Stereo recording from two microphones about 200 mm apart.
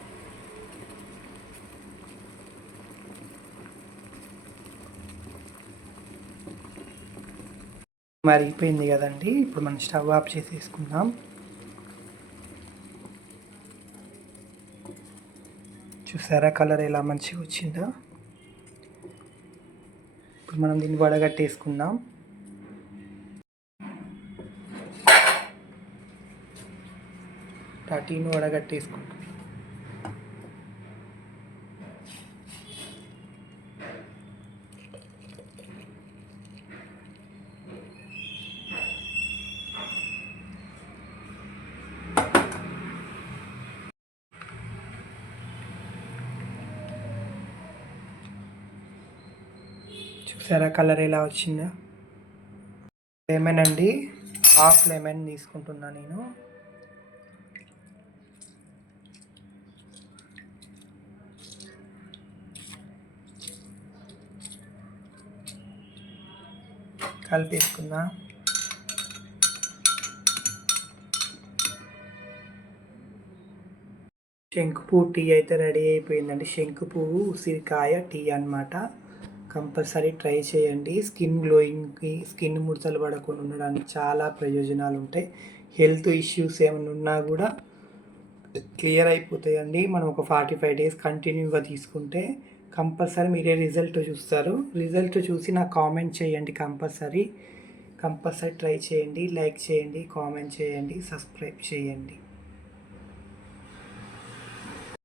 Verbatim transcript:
మరిగిపోయింది కదండి, ఇప్పుడు మనం స్టవ్ ఆఫ్ చేసేసుకుందాం. చూసారా కలర్ ఎలా మంచిగా వచ్చిందో. ఇప్పుడు మనం దీన్ని వడగట్టేసుకుందాం. టీను వడగట్టేసుకుంటాం. చూసారా కలర్ ఎలా వచ్చిందో. లెమన్ అండి, హాఫ్ లెమన్ తీసుకుంటున్నా నేను. కలిపేసుకుందా. శంకు పువ్వు టీ అయితే రెడీ అయిపోయిందండి. శంకు పువ్వు ఉసిరికాయ టీ అన్నమాట. కంపల్సరీ ట్రై చేయండి. స్కిన్ గ్లోయింగ్కి, స్కిన్ ముడతలు పడకుండా ఉండడానికి చాలా ప్రయోజనాలు ఉంటాయి. హెల్త్ ఇష్యూస్ ఏమైనా ఉన్నా కూడా క్లియర్ అయిపోతాయండి. మనం ఒక ఫార్టీ ఫైవ్ డేస్ కంటిన్యూగా తీసుకుంటే కంపల్సరీ మీరే రిజల్ట్ చూస్తారు. రిజల్ట్ చూసి నాకు కామెంట్ చేయండి. కంపల్సరీ కంపల్సరీ ట్రై చేయండి. లైక్ చేయండి, కామెంట్ చేయండి, సబ్స్క్రైబ్ చేయండి.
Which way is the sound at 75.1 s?
10° right (ahead or behind).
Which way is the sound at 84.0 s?
15° right (ahead or behind).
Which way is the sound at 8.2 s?
15° right (ahead or behind).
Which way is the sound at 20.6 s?
20° right (ahead or behind).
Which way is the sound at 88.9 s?
15° right (ahead or behind).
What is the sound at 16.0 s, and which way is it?
Speech, 10° right (ahead or behind).